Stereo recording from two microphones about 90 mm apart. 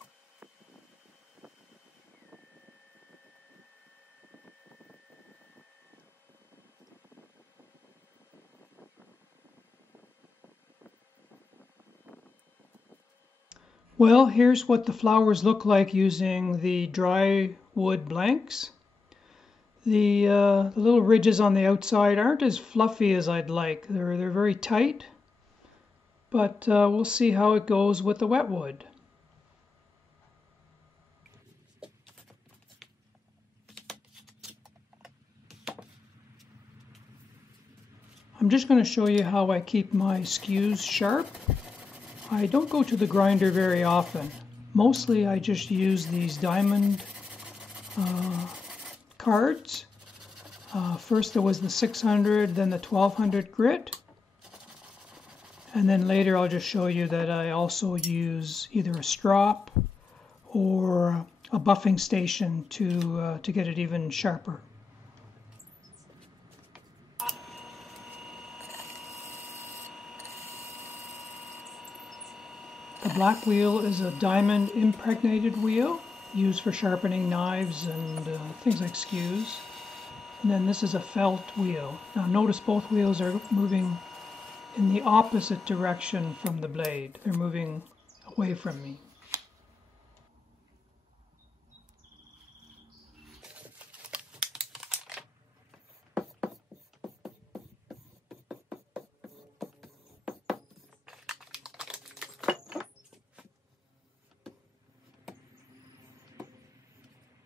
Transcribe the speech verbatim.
Well, here's what the flowers look like using the dry wood blanks. The, uh, the little ridges on the outside aren't as fluffy as I'd like. They're, they're very tight, but uh, we'll see how it goes with the wet wood. I'm just going to show you how I keep my skews sharp. I don't go to the grinder very often. Mostly I just use these diamond uh, cards. Uh, first there was the six hundred, then the twelve hundred grit. And then later I'll just show you that I also use either a strop or a buffing station to, uh, to get it even sharper. The black wheel is a diamond impregnated wheel used for sharpening knives and uh, things like skews. And then this is a felt wheel. Now notice both wheels are moving in the opposite direction from the blade. They're moving away from me.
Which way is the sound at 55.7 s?
Centre (ahead or behind).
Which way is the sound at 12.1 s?
20° right (ahead or behind).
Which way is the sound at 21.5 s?
5° right (ahead or behind).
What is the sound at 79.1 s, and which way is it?
Speech, 5° left (ahead or behind).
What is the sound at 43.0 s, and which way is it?
Speech, centre (ahead or behind).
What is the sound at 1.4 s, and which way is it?
Vehicle, 15° right (ahead or behind).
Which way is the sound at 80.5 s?
10° right (ahead or behind).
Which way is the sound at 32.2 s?
5° left (ahead or behind).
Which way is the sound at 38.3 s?
Centre (ahead or behind).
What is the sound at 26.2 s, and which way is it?
Speech, 15° right (ahead or behind).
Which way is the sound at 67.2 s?
5° right (ahead or behind).